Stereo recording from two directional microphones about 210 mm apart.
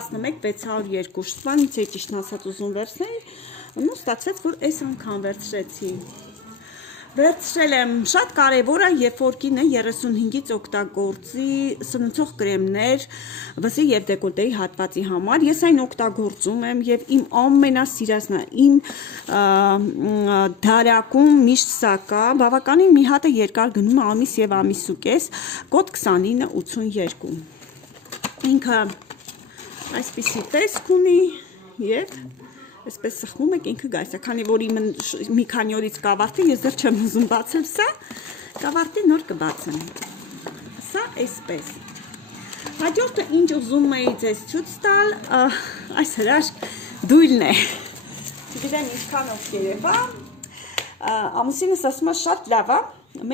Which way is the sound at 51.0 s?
35° left (ahead or behind).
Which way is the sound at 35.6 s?
45° left (ahead or behind).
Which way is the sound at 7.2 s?
55° left (ahead or behind).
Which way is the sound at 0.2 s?
55° left (ahead or behind).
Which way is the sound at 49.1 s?
35° left (ahead or behind).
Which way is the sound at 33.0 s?
40° left (ahead or behind).